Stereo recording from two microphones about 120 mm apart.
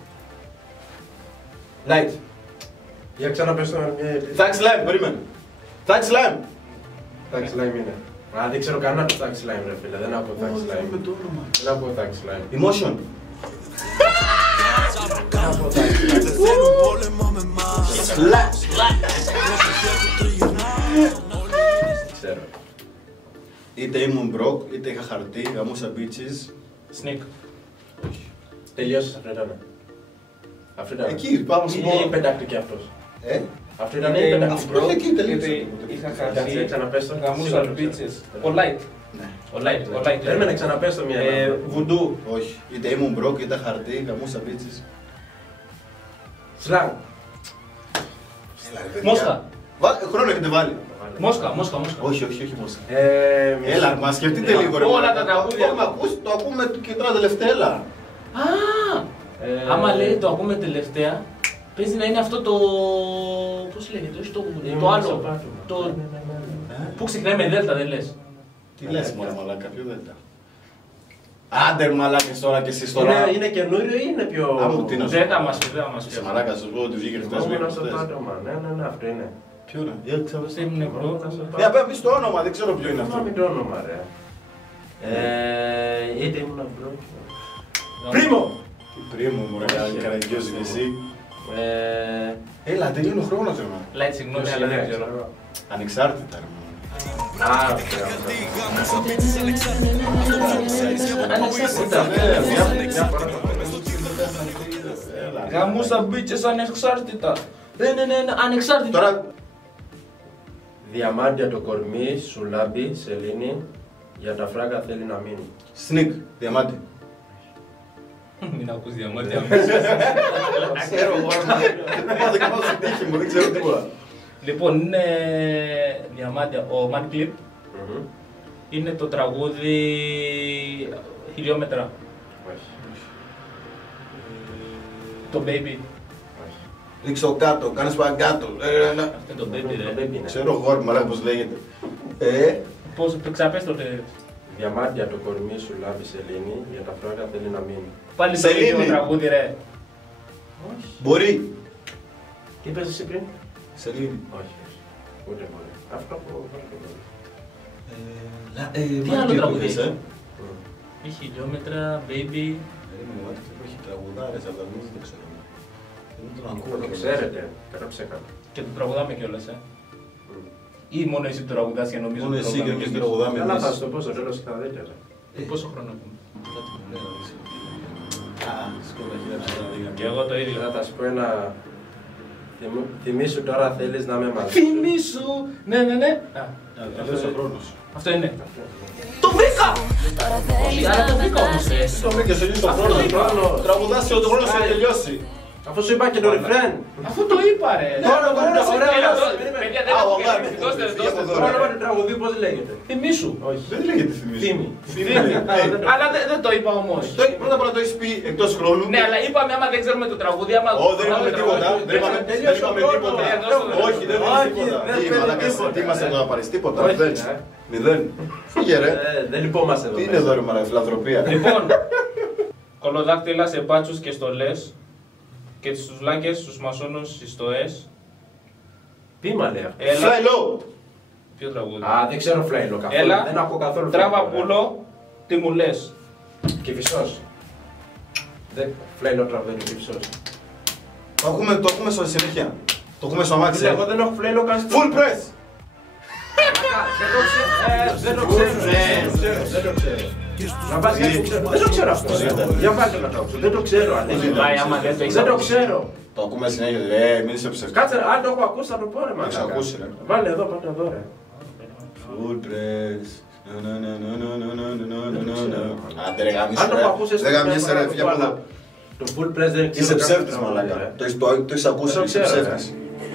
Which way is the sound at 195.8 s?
15° right (ahead or behind).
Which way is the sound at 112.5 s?
15° right (ahead or behind).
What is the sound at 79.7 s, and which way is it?
Speech, centre (ahead or behind).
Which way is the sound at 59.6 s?
5° right (ahead or behind).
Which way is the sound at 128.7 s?
5° right (ahead or behind).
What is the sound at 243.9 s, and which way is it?
Speech, 15° right (ahead or behind).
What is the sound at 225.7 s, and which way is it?
Speech, 5° right (ahead or behind).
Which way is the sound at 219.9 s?
5° left (ahead or behind).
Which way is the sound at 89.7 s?
10° right (ahead or behind).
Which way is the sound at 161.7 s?
Centre (ahead or behind).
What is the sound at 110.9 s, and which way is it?
A man's voice, 15° right (ahead or behind).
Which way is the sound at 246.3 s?
Centre (ahead or behind).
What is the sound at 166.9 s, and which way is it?
A man's voice, 15° right (ahead or behind).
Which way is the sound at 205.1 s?
5° right (ahead or behind).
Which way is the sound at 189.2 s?
5° right (ahead or behind).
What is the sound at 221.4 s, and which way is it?
A man's voice, 10° right (ahead or behind).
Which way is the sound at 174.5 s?
5° right (ahead or behind).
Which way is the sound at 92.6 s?
Centre (ahead or behind).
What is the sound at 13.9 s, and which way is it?
Music, centre (ahead or behind).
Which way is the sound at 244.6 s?
Centre (ahead or behind).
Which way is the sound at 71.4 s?
5° left (ahead or behind).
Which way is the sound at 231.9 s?
10° right (ahead or behind).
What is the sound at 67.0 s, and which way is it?
A man's voice, centre (ahead or behind).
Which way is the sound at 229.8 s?
Centre (ahead or behind).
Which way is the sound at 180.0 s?
5° right (ahead or behind).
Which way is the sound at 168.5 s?
5° right (ahead or behind).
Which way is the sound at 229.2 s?
15° right (ahead or behind).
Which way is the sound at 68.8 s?
5° left (ahead or behind).